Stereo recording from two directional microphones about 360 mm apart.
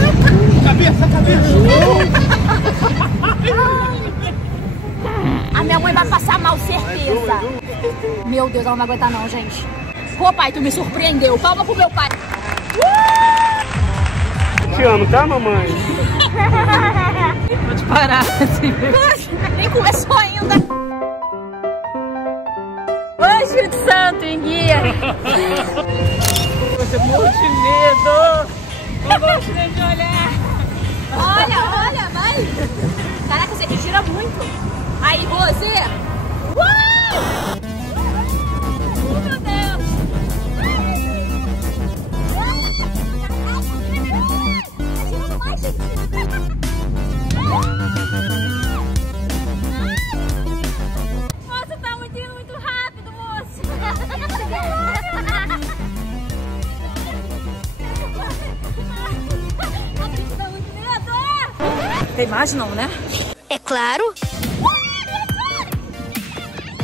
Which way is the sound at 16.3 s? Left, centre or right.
Centre.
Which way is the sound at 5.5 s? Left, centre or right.
Centre.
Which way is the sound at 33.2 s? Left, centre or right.
Centre.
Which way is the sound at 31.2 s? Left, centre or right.
Centre.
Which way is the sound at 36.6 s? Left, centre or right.
Centre.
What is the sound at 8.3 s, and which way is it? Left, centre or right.
Music, centre.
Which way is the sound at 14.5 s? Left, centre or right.
Centre.